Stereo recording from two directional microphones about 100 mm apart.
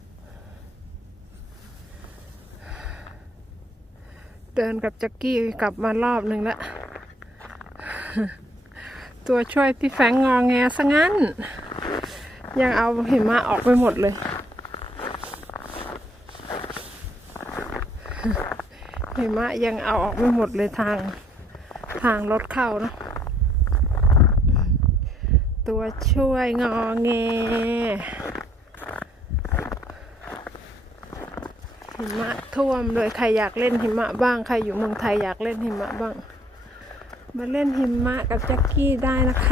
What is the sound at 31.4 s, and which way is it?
Walk, 40° left (ahead or behind).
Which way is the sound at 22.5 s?
10° right (ahead or behind).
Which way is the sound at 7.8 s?
15° right (ahead or behind).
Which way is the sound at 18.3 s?
15° left (ahead or behind).